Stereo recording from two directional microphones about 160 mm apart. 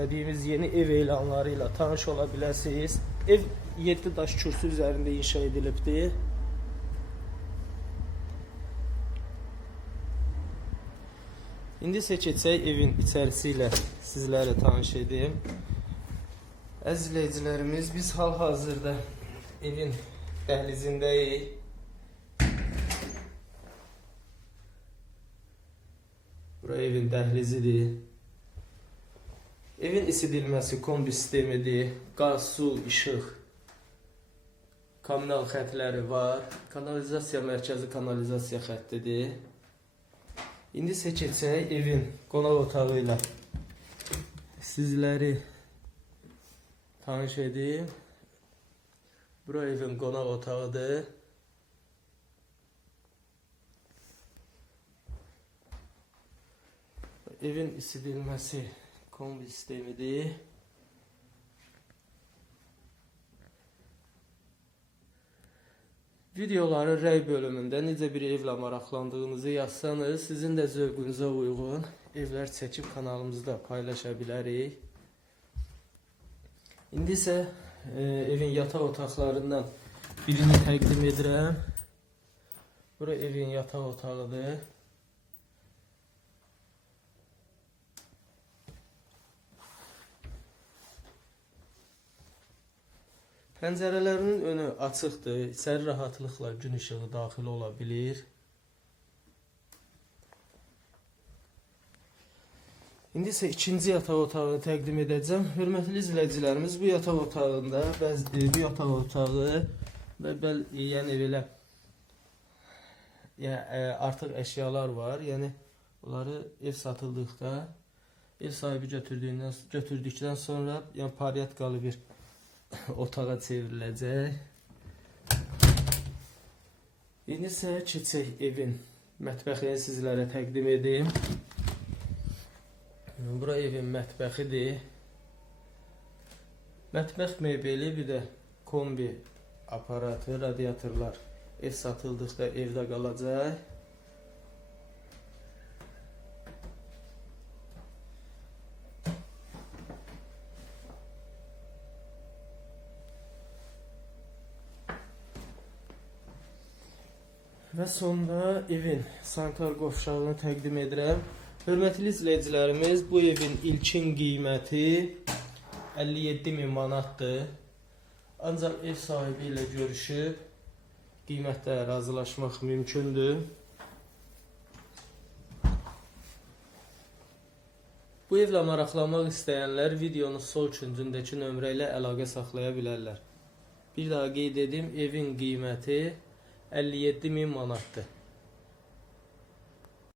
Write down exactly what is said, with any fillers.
Dediğimiz yeni ev ilanlarıyla tanış olabilirsiniz. Ev yedi daş kürsü üzerinde inşa edilibdir. İndi isə keçək evin içərisiyle sizlərlə tanış edeyim. Əziz izləyicilərimiz, biz hal-hazırda evin dəhlizindəyik. Bura evin dəhlizidir. Evin isidilməsi kombi sistemidir. Qaz, su, işıq, kommunal xətləri var. Kanalizasiya mərkəzi kanalizasiya xəttidir. İndi isə keçək evin qonaq otağı ilə sizləri tanış edeyim. Bura evin qonaq otağıdır. Evin isidilməsi kombi sistemidir. Videoları rəy bölümündə necə bir evlə maraqlandığınızı yazsanız, sizin də zövqünüzə uyğun evlər çəkib kanalımızda paylaşa bilərik. İndi isə e, evin yataq otaqlarından birini təqdim edirəm. Bura evin yataq otağıdır. Pəncərələrinin önü açıqdır. İçəri rahatlıqla gün işığı daxil ola bilir. İndi isə ikinci yataq otağını təqdim edəcəm. Hörmətli izləyicilərimiz, bu yataq otağında bəzi bu yataq otağı və bəl yəni belə yəni artıq əşyalar var. Yəni onları ev satıldıqda ev sahibi götürdüyündən götürdükdən sonra yəni paryatkalı bir otağa çevriləcək. İndi isə keçək evin mətbəxini sizlərə təqdim edeyim. Bura evin mətbəxidir. Mətbəx mebeli, bir də kombi aparatı, radiatorlar ev satıldıqda evdə qalacaq. Və sonda evin sanitar qovşağını təqdim edirəm. Hörmətli izləyicilərimiz, bu evin ilkin qiyməti əlli yeddi min manatdır. Ancaq ev sahibi ilə görüşüb qiymətdə razılaşmaq mümkündür. Bu evlə maraqlanmaq istəyənlər videonun sol küncündəki nömrə ilə əlaqə saxlaya bilərlər. Bir daha qeyd edim, evin qiyməti əlli yeddi min manatdır.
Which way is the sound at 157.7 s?
15° right (ahead or behind).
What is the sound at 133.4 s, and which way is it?
Speech, 15° right (ahead or behind).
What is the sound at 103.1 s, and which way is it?
Speech, centre (ahead or behind).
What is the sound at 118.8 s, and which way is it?
Speech, 5° right (ahead or behind).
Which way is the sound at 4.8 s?
15° right (ahead or behind).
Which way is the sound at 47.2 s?
10° right (ahead or behind).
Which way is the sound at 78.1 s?
Centre (ahead or behind).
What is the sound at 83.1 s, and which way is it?
Speech, 15° right (ahead or behind).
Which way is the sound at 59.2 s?
15° right (ahead or behind).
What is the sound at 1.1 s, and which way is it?
A man's voice, 25° right (ahead or behind).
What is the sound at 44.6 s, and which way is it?
Speech, 15° right (ahead or behind).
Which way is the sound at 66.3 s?
5° right (ahead or behind).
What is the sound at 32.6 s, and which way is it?
Speech, 20° right (ahead or behind).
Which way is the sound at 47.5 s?
20° right (ahead or behind).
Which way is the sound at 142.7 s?
Centre (ahead or behind).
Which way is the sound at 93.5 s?
Centre (ahead or behind).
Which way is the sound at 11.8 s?
25° right (ahead or behind).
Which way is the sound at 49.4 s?
5° right (ahead or behind).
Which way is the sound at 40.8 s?
Centre (ahead or behind).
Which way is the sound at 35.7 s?
10° right (ahead or behind).